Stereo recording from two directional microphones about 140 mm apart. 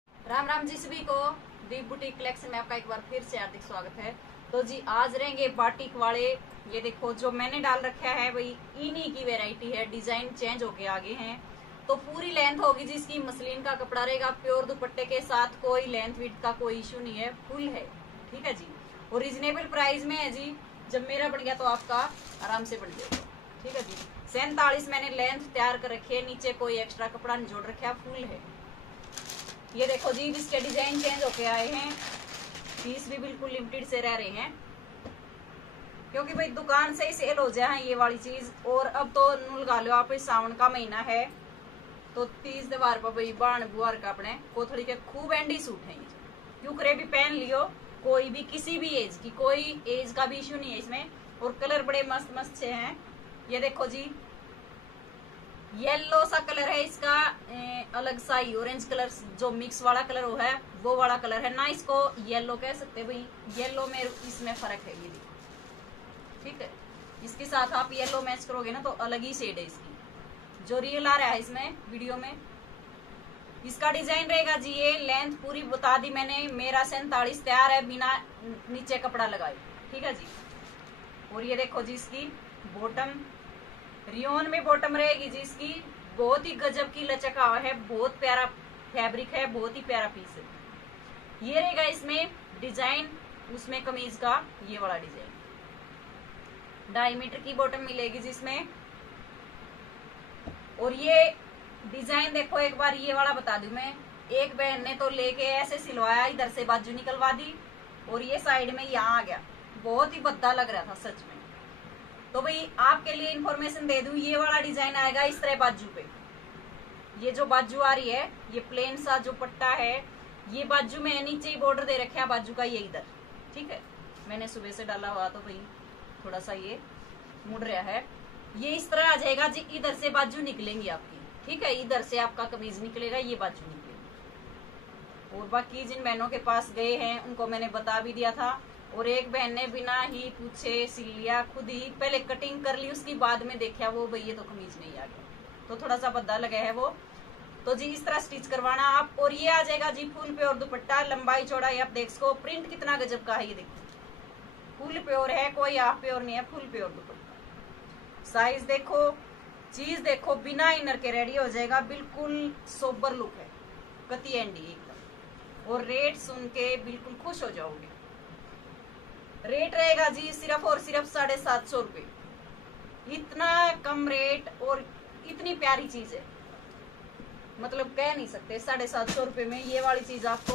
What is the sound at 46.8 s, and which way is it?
A woman's voice, 5° left (ahead or behind).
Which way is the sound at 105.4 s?
Centre (ahead or behind).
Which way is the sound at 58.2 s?
Centre (ahead or behind).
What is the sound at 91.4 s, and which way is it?
A woman's voice, centre (ahead or behind).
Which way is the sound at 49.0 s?
Centre (ahead or behind).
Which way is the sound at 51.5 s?
Centre (ahead or behind).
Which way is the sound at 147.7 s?
5° left (ahead or behind).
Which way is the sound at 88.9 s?
5° left (ahead or behind).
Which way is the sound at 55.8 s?
Centre (ahead or behind).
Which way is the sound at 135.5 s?
10° left (ahead or behind).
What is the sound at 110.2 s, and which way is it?
A woman's voice, centre (ahead or behind).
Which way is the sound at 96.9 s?
Centre (ahead or behind).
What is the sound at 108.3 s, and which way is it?
A woman's voice, 5° left (ahead or behind).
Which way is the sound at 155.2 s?
5° left (ahead or behind).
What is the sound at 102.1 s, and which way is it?
A woman's voice, 15° left (ahead or behind).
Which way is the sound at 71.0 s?
5° left (ahead or behind).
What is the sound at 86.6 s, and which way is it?
A woman's voice, centre (ahead or behind).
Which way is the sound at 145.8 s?
5° left (ahead or behind).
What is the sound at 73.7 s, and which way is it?
A woman's voice, 5° left (ahead or behind).